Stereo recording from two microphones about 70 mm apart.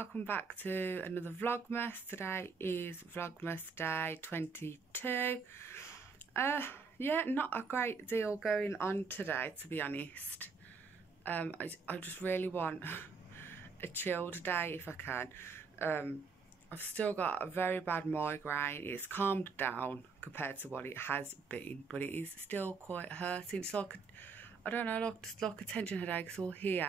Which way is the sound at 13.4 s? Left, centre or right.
Left.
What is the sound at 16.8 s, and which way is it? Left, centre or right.
Speech, left.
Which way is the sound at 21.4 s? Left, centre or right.
Centre.